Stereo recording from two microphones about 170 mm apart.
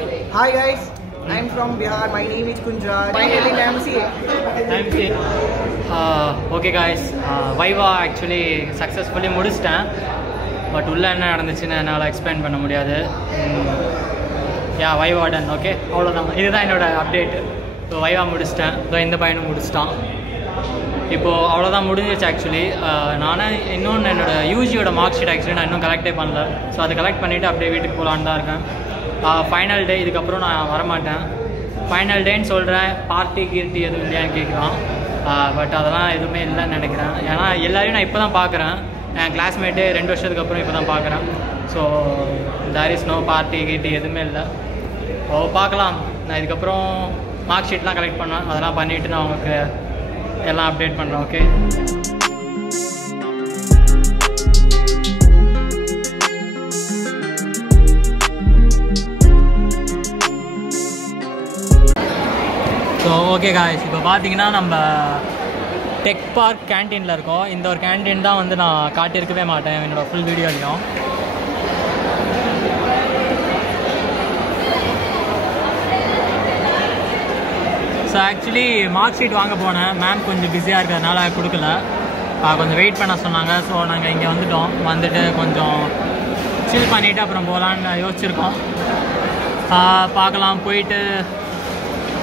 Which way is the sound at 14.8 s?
Centre (ahead or behind).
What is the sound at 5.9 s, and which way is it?
Speech, centre (ahead or behind).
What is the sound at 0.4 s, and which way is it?
A woman's voice, 20° left (ahead or behind).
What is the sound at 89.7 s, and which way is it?
Speech, 10° left (ahead or behind).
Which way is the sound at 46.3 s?
5° left (ahead or behind).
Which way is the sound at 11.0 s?
5° left (ahead or behind).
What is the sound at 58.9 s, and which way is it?
Music, centre (ahead or behind).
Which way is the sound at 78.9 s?
15° left (ahead or behind).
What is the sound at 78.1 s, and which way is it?
Speech, centre (ahead or behind).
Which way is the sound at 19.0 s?
15° left (ahead or behind).